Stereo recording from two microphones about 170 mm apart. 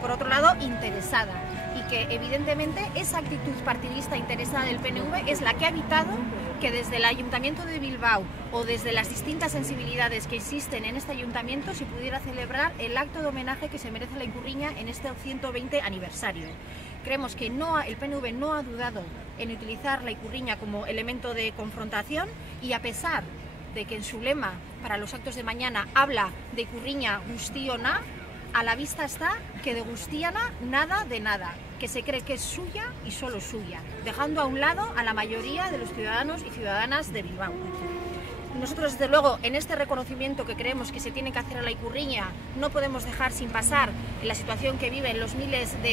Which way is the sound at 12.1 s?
10° left (ahead or behind).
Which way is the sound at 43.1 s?
Centre (ahead or behind).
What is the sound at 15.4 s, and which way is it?
A woman's voice, 5° left (ahead or behind).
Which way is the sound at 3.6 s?
10° left (ahead or behind).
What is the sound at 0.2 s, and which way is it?
Music, 5° left (ahead or behind).